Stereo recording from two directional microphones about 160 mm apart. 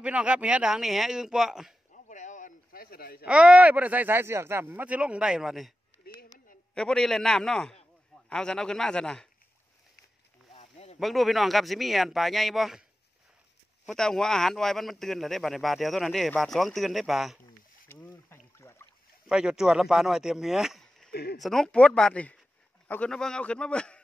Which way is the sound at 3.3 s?
5° right (ahead or behind).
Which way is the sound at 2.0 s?
50° left (ahead or behind).